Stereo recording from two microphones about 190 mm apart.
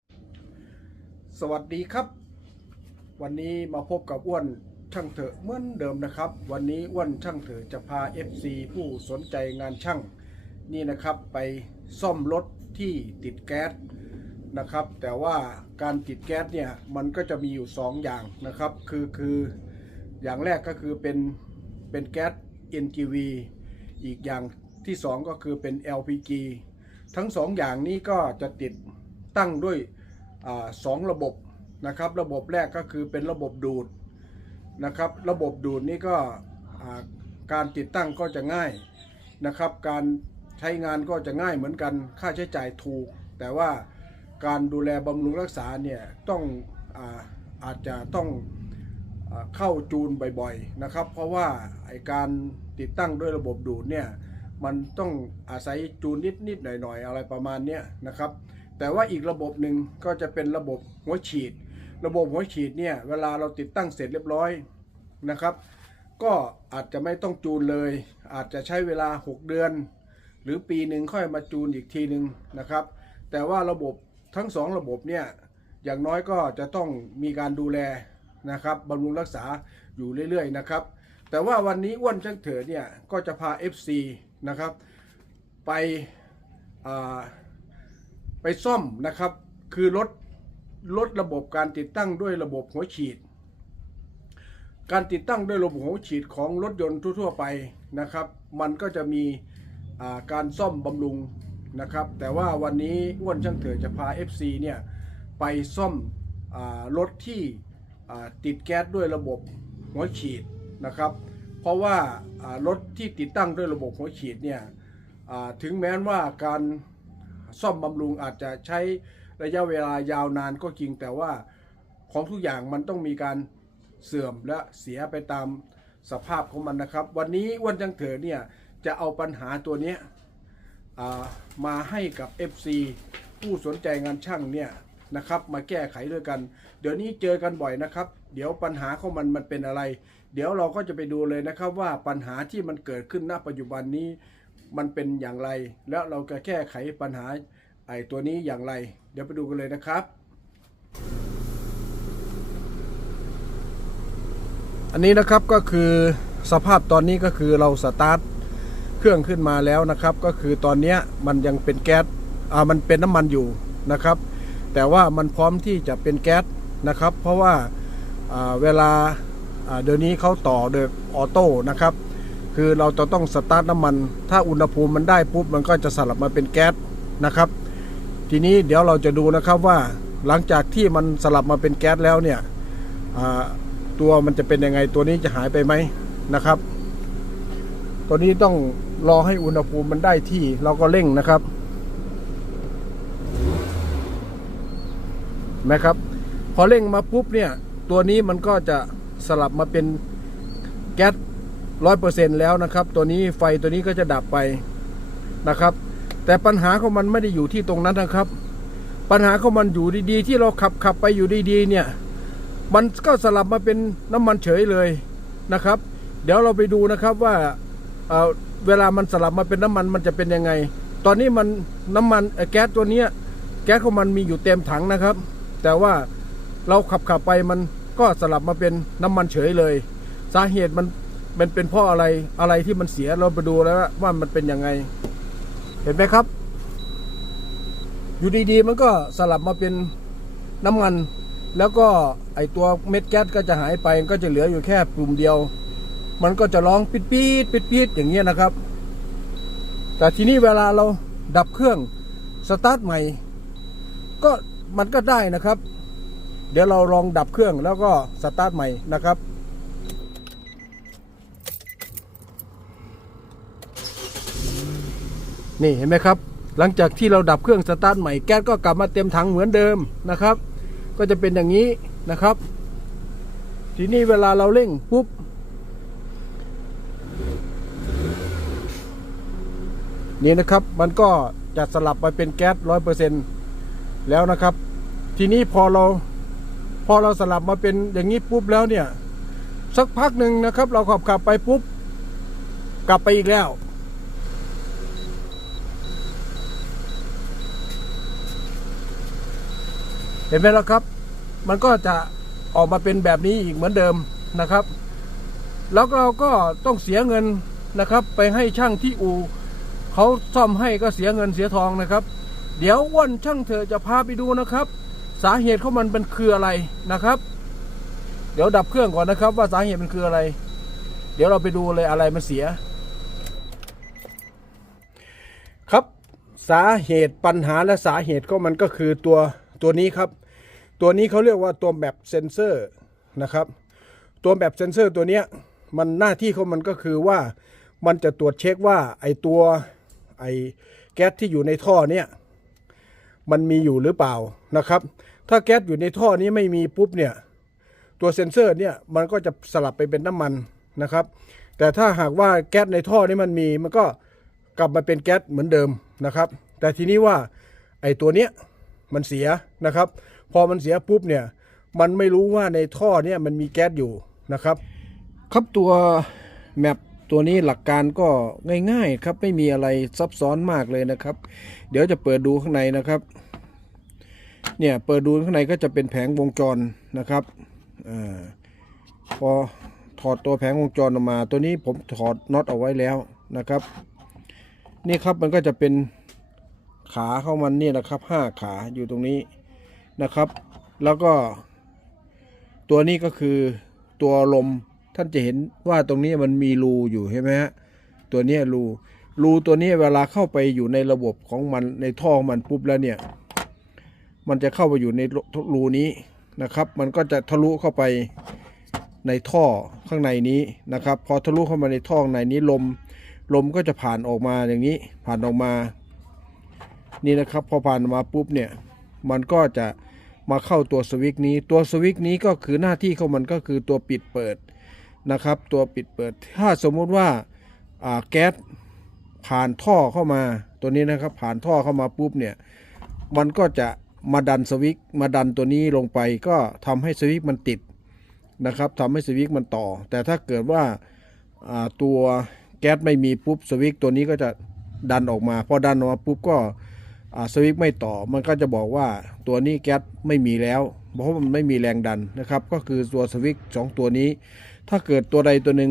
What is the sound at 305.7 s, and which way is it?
Speech, 10° left (ahead or behind).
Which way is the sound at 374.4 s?
5° left (ahead or behind).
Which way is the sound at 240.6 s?
15° left (ahead or behind).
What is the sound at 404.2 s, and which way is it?
Speech, centre (ahead or behind).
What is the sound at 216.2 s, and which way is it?
Speech, 5° left (ahead or behind).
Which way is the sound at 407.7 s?
Centre (ahead or behind).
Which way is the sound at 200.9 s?
5° left (ahead or behind).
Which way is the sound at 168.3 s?
5° left (ahead or behind).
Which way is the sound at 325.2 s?
5° left (ahead or behind).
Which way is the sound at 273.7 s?
10° left (ahead or behind).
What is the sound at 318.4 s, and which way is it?
A man's voice, 5° left (ahead or behind).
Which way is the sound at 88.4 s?
Centre (ahead or behind).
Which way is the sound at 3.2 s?
5° right (ahead or behind).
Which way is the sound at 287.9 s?
5° left (ahead or behind).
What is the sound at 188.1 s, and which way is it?
Speech, 15° left (ahead or behind).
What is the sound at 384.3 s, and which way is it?
Speech, 5° left (ahead or behind).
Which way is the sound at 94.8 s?
Centre (ahead or behind).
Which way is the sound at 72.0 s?
Centre (ahead or behind).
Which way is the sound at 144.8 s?
Centre (ahead or behind).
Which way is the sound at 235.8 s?
15° left (ahead or behind).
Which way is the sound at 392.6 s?
Centre (ahead or behind).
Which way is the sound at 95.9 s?
Centre (ahead or behind).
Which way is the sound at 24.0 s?
Centre (ahead or behind).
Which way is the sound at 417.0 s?
5° left (ahead or behind).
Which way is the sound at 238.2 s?
15° left (ahead or behind).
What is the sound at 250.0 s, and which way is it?
Speech, 10° left (ahead or behind).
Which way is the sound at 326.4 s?
5° left (ahead or behind).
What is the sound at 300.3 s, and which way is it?
Speech, 10° left (ahead or behind).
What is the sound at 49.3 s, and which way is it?
A man's voice, centre (ahead or behind).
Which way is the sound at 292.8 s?
10° left (ahead or behind).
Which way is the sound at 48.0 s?
Centre (ahead or behind).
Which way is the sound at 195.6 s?
10° left (ahead or behind).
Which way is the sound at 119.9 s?
Centre (ahead or behind).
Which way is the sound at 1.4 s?
Centre (ahead or behind).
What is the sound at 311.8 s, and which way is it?
Speech, 10° left (ahead or behind).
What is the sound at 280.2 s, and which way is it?
Speech, 20° left (ahead or behind).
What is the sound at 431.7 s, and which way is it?
Speech, centre (ahead or behind).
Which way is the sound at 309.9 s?
10° left (ahead or behind).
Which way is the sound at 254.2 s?
15° left (ahead or behind).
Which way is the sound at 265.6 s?
5° right (ahead or behind).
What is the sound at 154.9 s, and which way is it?
Speech, 5° left (ahead or behind).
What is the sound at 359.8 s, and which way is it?
A man's voice, 5° left (ahead or behind).